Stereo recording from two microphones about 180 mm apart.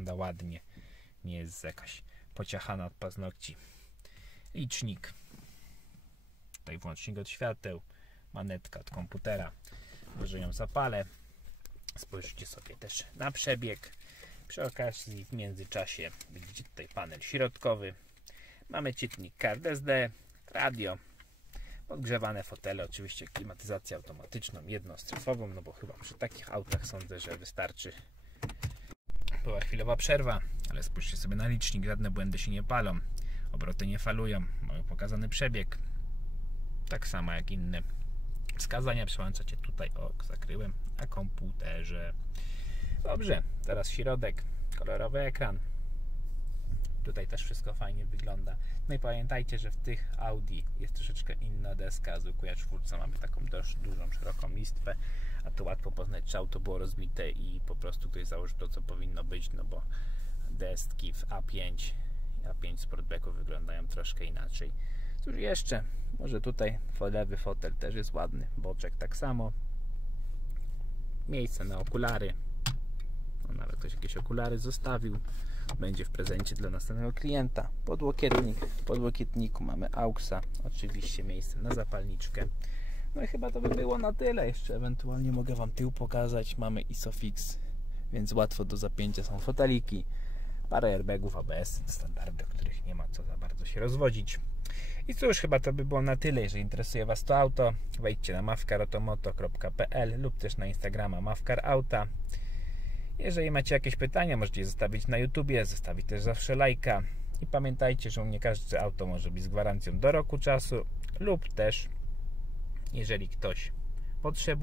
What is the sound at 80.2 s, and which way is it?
Speech, 5° right (ahead or behind).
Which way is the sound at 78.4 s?
15° right (ahead or behind).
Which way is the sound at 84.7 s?
45° left (ahead or behind).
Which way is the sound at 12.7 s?
20° right (ahead or behind).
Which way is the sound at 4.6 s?
Centre (ahead or behind).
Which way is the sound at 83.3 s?
15° left (ahead or behind).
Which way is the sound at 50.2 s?
15° right (ahead or behind).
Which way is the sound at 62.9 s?
15° right (ahead or behind).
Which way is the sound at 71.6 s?
20° right (ahead or behind).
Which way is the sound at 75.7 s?
20° right (ahead or behind).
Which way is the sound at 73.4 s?
10° right (ahead or behind).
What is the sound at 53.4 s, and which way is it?
Speech, 15° left (ahead or behind).